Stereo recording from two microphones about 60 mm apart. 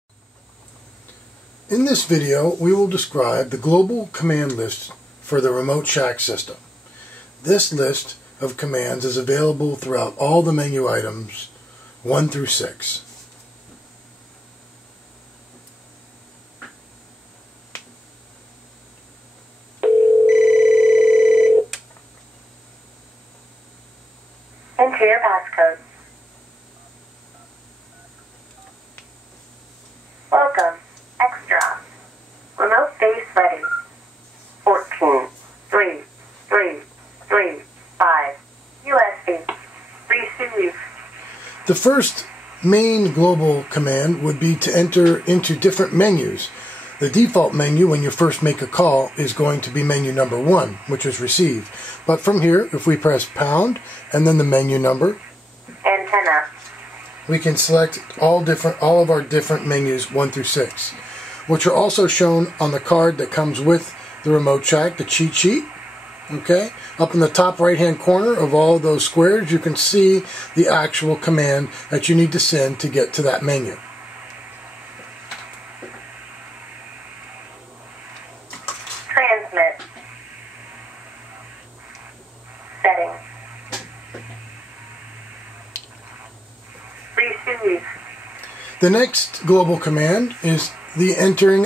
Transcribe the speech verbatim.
In this video, we will describe the global command list for the Remote Shack system. This list of commands is available throughout all the menu items one through six. Enter your passcode. Welcome. Extra. Remote base ready. fourteen, three, three, three, five. U S B. Receive. The first main global command would be to enter into different menus. The default menu when you first make a call is going to be menu number one, which is receive. But from here, if we press pound and then the menu number, antenna, we can select all different all of our different menus one through six, which are also shown on the card that comes with the Remote Shack, the cheat sheet. Okay, up in the top right hand corner of all of those squares, you can see the actual command that you need to send to get to that menu. Transmit. Settings. Receive. The next global command is the entering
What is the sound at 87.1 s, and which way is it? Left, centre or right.
Telephone, right.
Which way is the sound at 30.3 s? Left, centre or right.
Right.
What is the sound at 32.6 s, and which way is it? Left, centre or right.
Telephone, right.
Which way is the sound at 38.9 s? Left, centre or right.
Centre.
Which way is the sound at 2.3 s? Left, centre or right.
Centre.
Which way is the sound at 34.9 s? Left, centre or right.
Right.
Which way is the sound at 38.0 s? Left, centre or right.
Right.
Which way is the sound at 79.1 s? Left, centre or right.
Right.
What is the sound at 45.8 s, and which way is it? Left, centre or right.
Speech, left.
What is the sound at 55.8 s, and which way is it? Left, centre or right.
Telephone, right.